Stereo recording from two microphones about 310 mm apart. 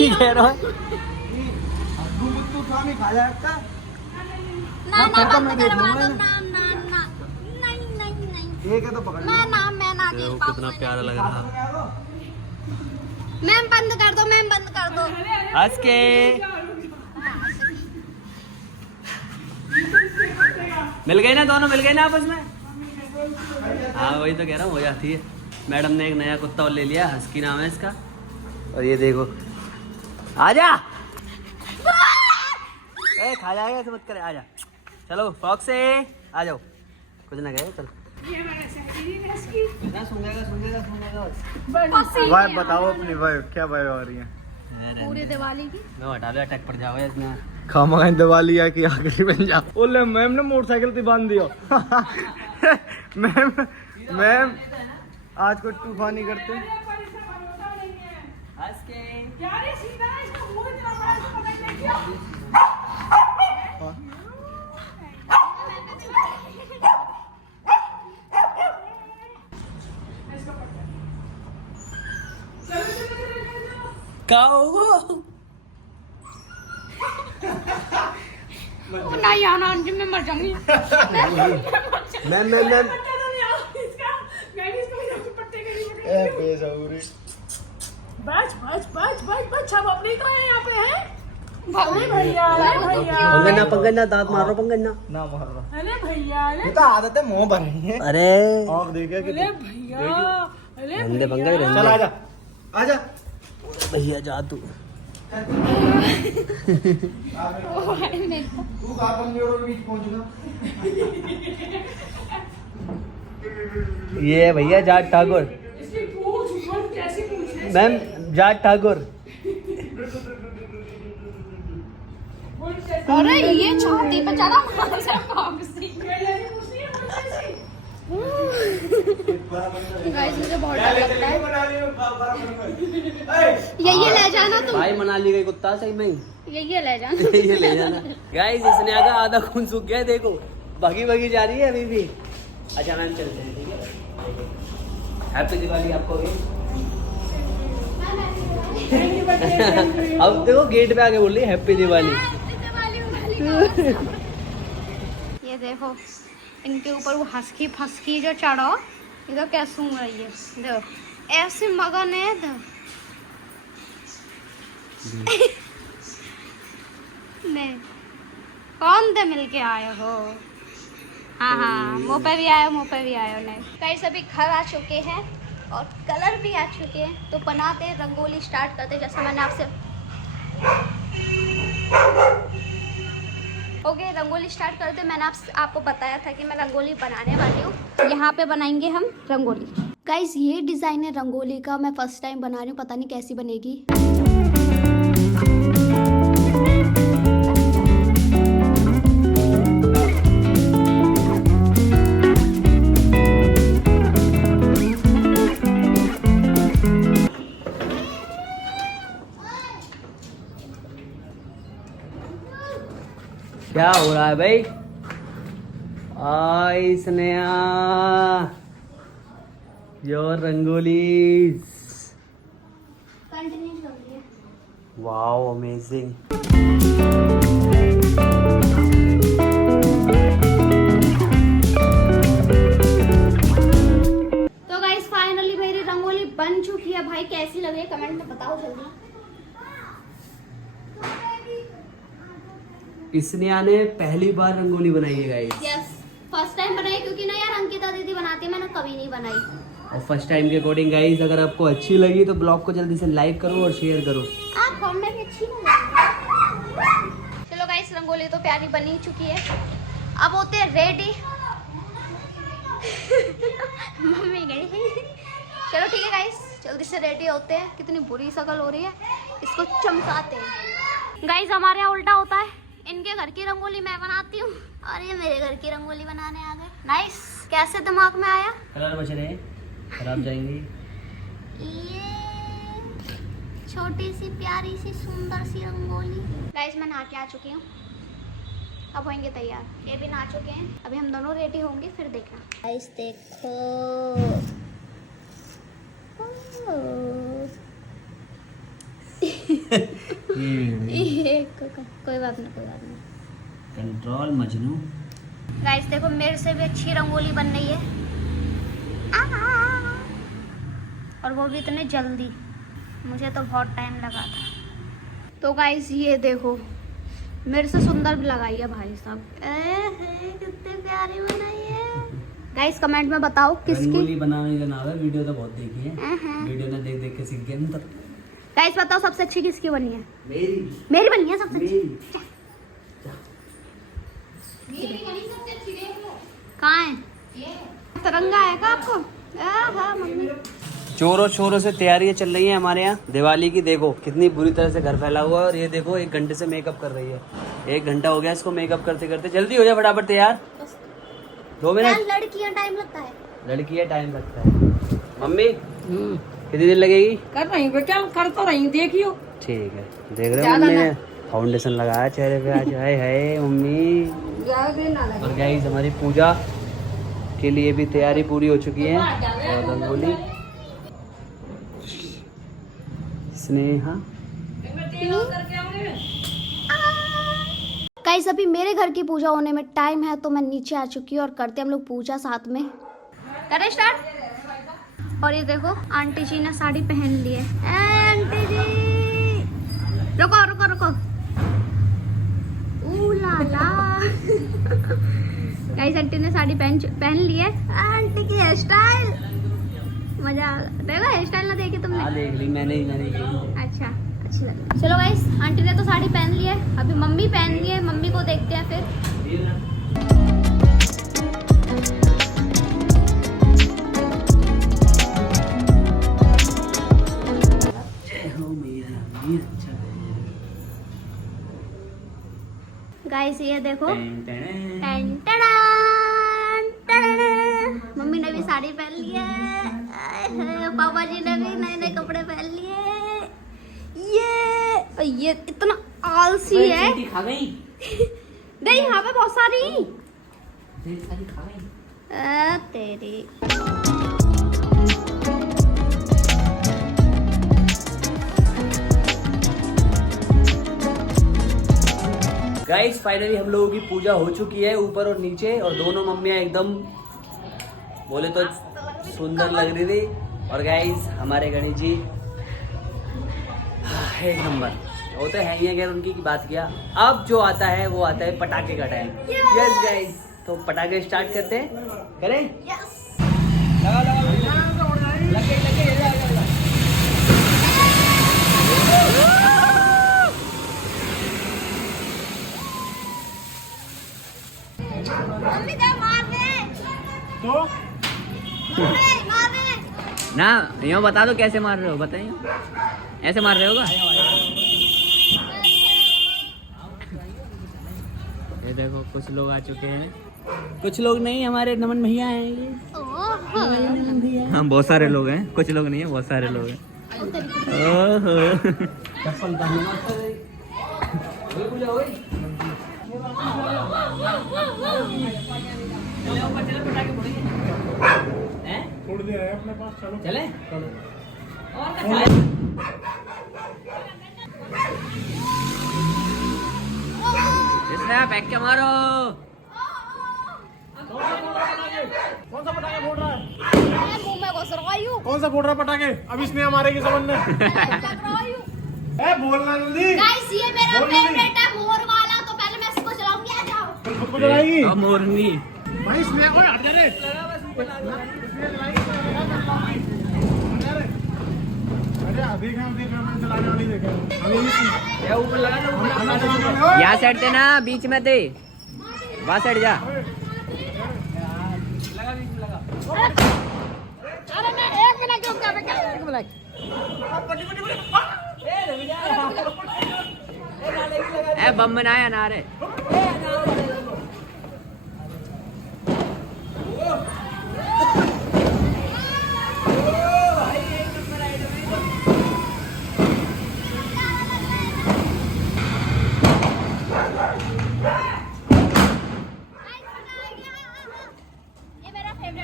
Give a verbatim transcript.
कितना प्यारा लग रहा। मैम बंद कर दो, मैम बंद कर दो। हंस के मिल गई ना, दोनों मिल गए ना आपस में। हाँ वही तो कह रहा हूँ, हो जाती है। मैडम ने एक नया कुत्ता ले लिया, हस्की नाम है इसका। और ये देखो, आजा। ए खा जाएगा, ऐसे मत करे, आजा। चलो फॉक्स से आ जाओ, कुछ ना कहे, चलो। वाइब बताओ अपनी, वाइब क्या वाइब आ रही है पूरी दिवाली की? लो हटा दो, अटैक पड़ जाओ इसमें। खामा दिवाली है कि आखिरी बन जा। ओले मैम ने मोटरसाइकिल पे बांध दिया। मैम मैम आज को तूफानी करते। नहीं आना, मैं मर जाऊंगी। मैम मैम मैम बच बच बच बच बच हम अपनी तो है यहाँ पे है। अरे भैया अरे भैया पंगन्ना पंगन्ना दांत मारो, पंगन्ना ना मारो। अरे भैया ये तो आदत है, मुंह बन रही है। अरे आँख देखिए। अरे भैया अरे बंदे पंगे रहे। चल आजा आजा भैया, जा तू। तू कहाँ पहुँचेगा? ये भैया जाट ठाकुर। मैम जाट ठाकुर। अरे ये छाती पे चढ़ा गाइस, मुझे बहुत डर लगता है। ये ये ले जाना तुम। भाई मनाली गई कुत्ता सही में। ये ये ले जाना। ये ले जाना। गाइस इसने आगा आधा खून सूख गया, देखो भागी भागी जा रही है अभी भी। अच्छा मैम चलते हैं, ठीक है। हैप्पी दिवाली आपको भी। अब देखो गेट पे आके बोल रही हैप्पी दिवाली। ये देखो इनके ऊपर वो हस्की फस्की जो चढ़ा, इधर क्या सूंघ रही है। देखो ऐसे मगन है। नहीं कौन थे मिलके आए हो? हाँ हाँ मुँह पे भी आए, मुँह पे भी आए हो। नहीं कई सभी घर आ चुके हैं और कलर भी आ चुके हैं, तो बनाते रंगोली स्टार्ट करते जैसे मैंने आपसे। ओके okay, रंगोली स्टार्ट करते। मैंने आप, आपको बताया था कि मैं रंगोली बनाने वाली हूँ। यहाँ पे बनाएंगे हम रंगोली। गाइस ये डिज़ाइन है रंगोली का, मैं फर्स्ट टाइम बना रही हूँ, पता नहीं कैसी बनेगी। क्या हो रहा है भाई? आई स्नेहा योर रंगोली कंटिन्यू कर दिया। Wow amazing. तो गाइस फाइनली मेरी रंगोली बन चुकी है। भाई कैसी लग रही है कमेंट में बताओ जल्दी। स्नेहा ने पहली बार रंगोली बनाई है गाइस। यस फर्स्ट टाइम बनाई, क्योंकि ना यार अंकिता दीदी बनाती है, मैंने कभी नहीं बनाई। और फर्स्ट टाइम के अकॉर्डिंग गाइस अगर आपको अच्छी लगी तो ब्लॉग को जल्दी से लाइक करो और शेयर करो। आप हम में भी अच्छी लगी। चलो गाइस रंगोली तो प्यारी बनी चुकी है, अब होते हैं रेडी। मम्मी गई। चलो ठीक है गाइस जल्दी से रेडी होते हैं। कितनी बुरी शक्ल हो रही है, इसको चमकाते हैं। गाइस हमारे यहाँ उल्टा होता है, इनके घर की रंगोली मैं बनाती हूँ और ये मेरे घर की रंगोली बनाने आ गए। नाइस, कैसे दिमाग में आया? कलर बच रहे खराब जाएंगे। ये छोटी सी प्यारी सी सुंदर सी रंगोली। गाइस मैं नहा के आ चुकी हूँ, अब होंगे तैयार। ये भी नहा चुके हैं, अभी हम दोनों रेडी होंगे फिर देखना। गाइस देखो कोई बात नहीं कोई बात नहीं। कंट्रोल मजनू। गाइस देखो मेरे से भी अच्छी रंगोली बन रही है और वो भी इतने जल्दी, मुझे तो बहुत टाइम लगा था। तो गाइस ये देखो मेरे से सुंदर भी लगाई है भाई साहब, कितने प्यारी बनाई है। गाइस कमेंट में बताओ किसकी रंगोली बनाने का नाम है। वीडियो तो बहुत देखी है, वीडियो ना देख देख के सीख गए ना। तब गाइस बताओ सबसे अच्छी किसकी बनी है? मेरी मेरी बनी है सबसे अच्छी। मेरी बनी सबसे अच्छी। देख लो कहाँ है ये तिरंगा है का आपको? हाँ मम्मी। चोरों छोरों से तैयारियां चल रही हैं हमारे यहाँ दिवाली की। देखो कितनी बुरी तरह से घर फैला हुआ है और ये देखो एक घंटे से मेकअप कर रही है। एक घंटा हो गया इसको मेकअप करते करते। जल्दी हो जाए फटाफट तैयार। दो मिनट। लड़कियां टाइम लगता है, लड़कियां टाइम लगता है। मम्मी कितनी देर लगेगी? कर रही हूँ क्या कर तो रही हूँ, देखियो। ठीक है देख रहे हो मम्मी ने फाउंडेशन लगाया चेहरे पे आज। हाय हाय मम्मी। और गाइस हमारी पूजा के लिए भी तैयारी पूरी हो चुकी है। और रंगोली स्नेहा गाइस अभी मेरे घर की पूजा होने में टाइम है तो मैं नीचे आ चुकी हूँ और करते हम लोग पूजा साथ में। करें स्टार्ट। और ये देखो आंटी जी ने साड़ी पहन ली है। आंटी जी रुको रुको रुको। ओ ला ला गाइस आंटी ने साड़ी पहन पहन ली है। आंटी की हेयर स्टाइल मजा आ गया। देखो हेयर स्टाइल ना देखी तुमने? हाँ देख ली मैंने ही मैंने ही। अच्छा अच्छी लगी। चलो गाइस आंटी ने तो साड़ी पहन ली है, अभी मम्मी पहन ली है। मम्मी को देखते हैं फिर। गाइस ये देखो मम्मी ने भी साड़ी पहन ली है, पापा जी ने भी नए नए कपड़े पहन लिए। ये ये इतना आलसी है। खा गई नहीं यहाँ पे बहुत सारी खा गई तेरी। गाइस फाइनली हम लोगों की पूजा हो चुकी है ऊपर और नीचे, और दोनों मम्मियाँ एकदम बोले तो सुंदर लग रही थी। और गाइस हमारे गणेश जी एक नंबर होते हैं ही। अगर उनकी बात किया अब जो आता है वो आता है पटाखे का टाइम। यस गाइस तो पटाखे स्टार्ट करते हैं। करें यस लगा लगा लगे लगे तो ना यो बता दो कैसे मार रहे हो, बताइए। ऐसे मार रहे होगा। ये देखो कुछ लोग आ चुके हैं, कुछ लोग नहीं हमारे नमन भैया हैं ये। हाँ बहुत सारे लोग हैं, कुछ लोग नहीं है बहुत सारे लोग हैं। चप्पल छोड़ दिया है अपने पास। चलो चले चलो। इसने बैक क्या मारो। कौन सा पटाखे फोड़ रहा है? कौन सा फोड़ रहा है पटाखे? अब इसने हमारे की समझ में बोलना जल्दी। गाइस ये मेरा फेवरेट है मोर वाला, तो पहले मैं इसको चलाऊंगी। आ जाओ खुद को चलाएगी मोरनी भाई। इसने ओए हट जा रे। यहाँ साइड थे ना, बीच में थे, वहाँ साइड जा। अरे मैं एक मिनट रुक जा, क्या एक मिनट। ए बम बनाया ना रे।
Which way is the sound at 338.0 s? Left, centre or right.
Centre.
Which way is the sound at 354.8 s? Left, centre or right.
Centre.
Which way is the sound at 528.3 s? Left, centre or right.
Centre.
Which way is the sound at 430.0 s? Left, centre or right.
Centre.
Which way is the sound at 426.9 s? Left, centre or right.
Centre.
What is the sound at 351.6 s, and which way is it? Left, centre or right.
Speech, centre.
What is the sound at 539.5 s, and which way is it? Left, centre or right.
A woman's voice, centre.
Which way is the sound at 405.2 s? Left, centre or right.
Centre.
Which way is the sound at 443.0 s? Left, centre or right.
Right.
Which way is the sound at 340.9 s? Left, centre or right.
Centre.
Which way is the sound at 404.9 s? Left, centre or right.
Centre.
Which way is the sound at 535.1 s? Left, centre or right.
Centre.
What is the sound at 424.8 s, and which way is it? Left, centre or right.
Child singing, centre.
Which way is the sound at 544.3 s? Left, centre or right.
Centre.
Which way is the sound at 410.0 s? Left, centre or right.
Centre.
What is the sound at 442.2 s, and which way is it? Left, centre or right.
Child singing, centre.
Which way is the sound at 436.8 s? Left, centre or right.
Centre.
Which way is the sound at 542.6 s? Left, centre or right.
Centre.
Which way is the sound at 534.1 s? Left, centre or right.
Centre.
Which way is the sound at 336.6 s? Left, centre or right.
Centre.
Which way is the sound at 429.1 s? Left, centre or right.
Centre.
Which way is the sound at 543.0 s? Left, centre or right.
Centre.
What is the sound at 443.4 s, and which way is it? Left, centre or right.
Music, centre.